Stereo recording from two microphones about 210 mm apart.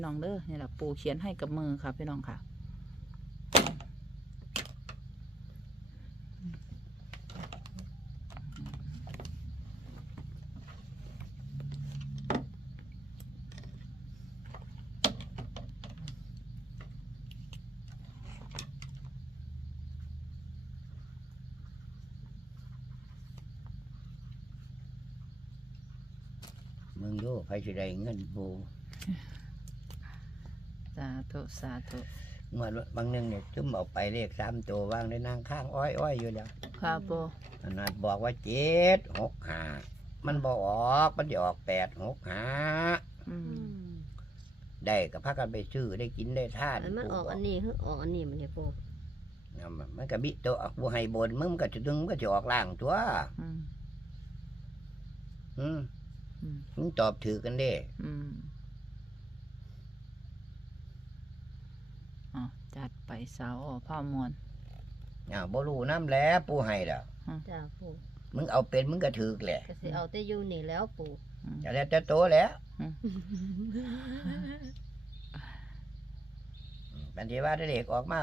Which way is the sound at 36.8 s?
10° right (ahead or behind).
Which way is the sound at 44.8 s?
10° left (ahead or behind).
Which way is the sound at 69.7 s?
60° right (ahead or behind).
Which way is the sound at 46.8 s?
65° right (ahead or behind).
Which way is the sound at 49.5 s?
10° left (ahead or behind).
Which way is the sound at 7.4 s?
25° right (ahead or behind).